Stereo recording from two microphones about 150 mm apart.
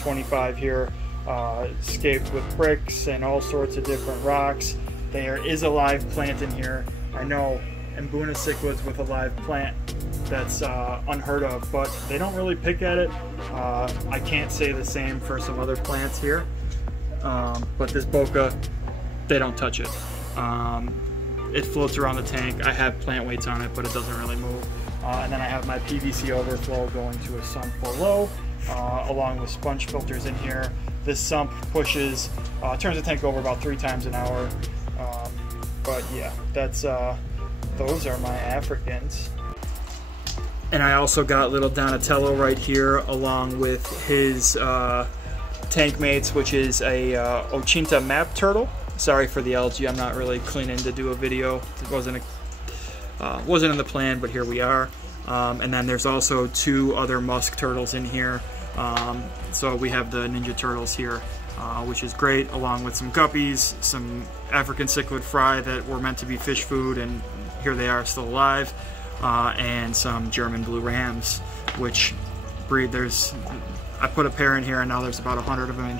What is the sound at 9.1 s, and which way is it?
Speech, 10° right (ahead or behind).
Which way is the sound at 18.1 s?
Centre (ahead or behind).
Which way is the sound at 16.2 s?
20° right (ahead or behind).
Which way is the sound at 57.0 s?
15° left (ahead or behind).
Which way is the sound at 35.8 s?
Centre (ahead or behind).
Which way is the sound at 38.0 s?
Centre (ahead or behind).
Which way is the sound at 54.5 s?
15° left (ahead or behind).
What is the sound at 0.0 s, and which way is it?
Speech, centre (ahead or behind).